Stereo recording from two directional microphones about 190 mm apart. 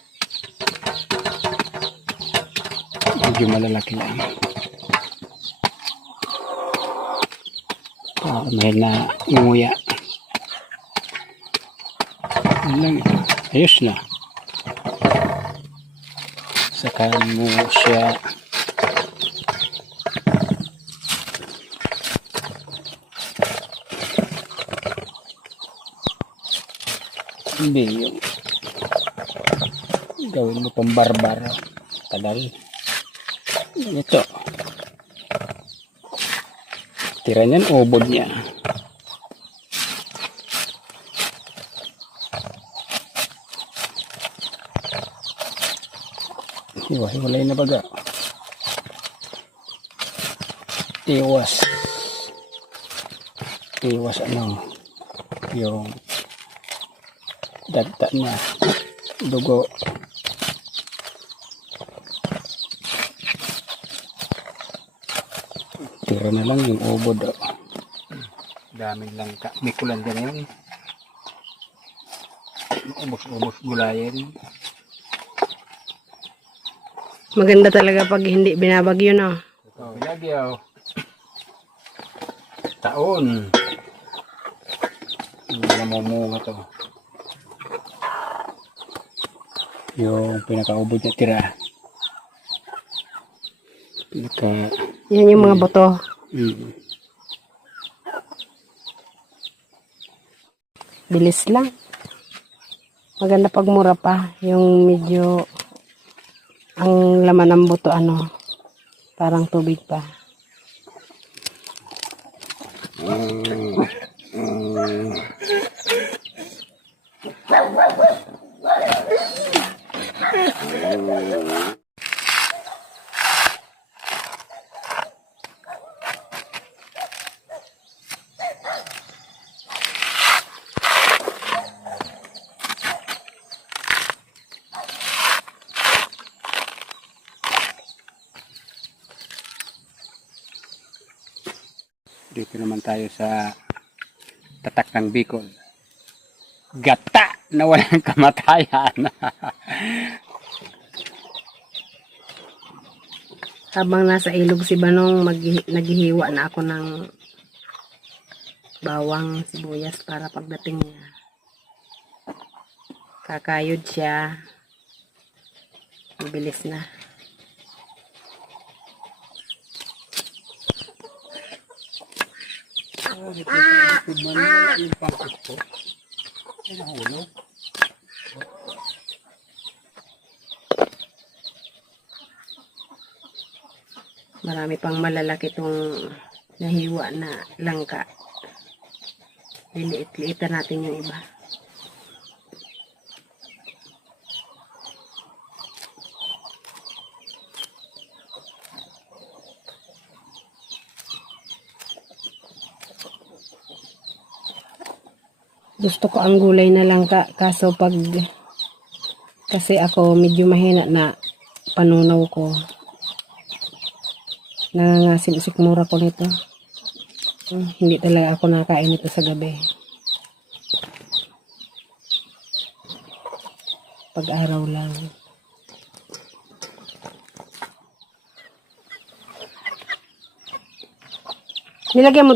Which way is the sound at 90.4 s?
40° left (ahead or behind).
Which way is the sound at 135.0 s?
Centre (ahead or behind).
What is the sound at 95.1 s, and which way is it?
Speech, 5° right (ahead or behind).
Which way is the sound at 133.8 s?
5° right (ahead or behind).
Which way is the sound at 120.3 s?
60° right (ahead or behind).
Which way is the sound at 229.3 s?
35° left (ahead or behind).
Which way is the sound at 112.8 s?
30° left (ahead or behind).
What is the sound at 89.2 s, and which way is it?
Chicken, 10° right (ahead or behind).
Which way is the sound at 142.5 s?
Centre (ahead or behind).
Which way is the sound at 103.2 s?
10° right (ahead or behind).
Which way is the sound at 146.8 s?
Centre (ahead or behind).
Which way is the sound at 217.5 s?
30° right (ahead or behind).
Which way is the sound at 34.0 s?
35° left (ahead or behind).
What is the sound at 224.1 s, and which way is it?
Speech, 30° right (ahead or behind).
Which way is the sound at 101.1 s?
15° right (ahead or behind).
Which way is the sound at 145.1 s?
Centre (ahead or behind).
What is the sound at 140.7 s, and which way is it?
Bird, 50° right (ahead or behind).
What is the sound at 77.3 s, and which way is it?
Speech, centre (ahead or behind).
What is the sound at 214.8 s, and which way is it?
Speech, 30° right (ahead or behind).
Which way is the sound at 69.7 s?
Centre (ahead or behind).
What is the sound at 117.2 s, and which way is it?
Dog, 60° left (ahead or behind).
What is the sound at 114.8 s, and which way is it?
Music, 55° left (ahead or behind).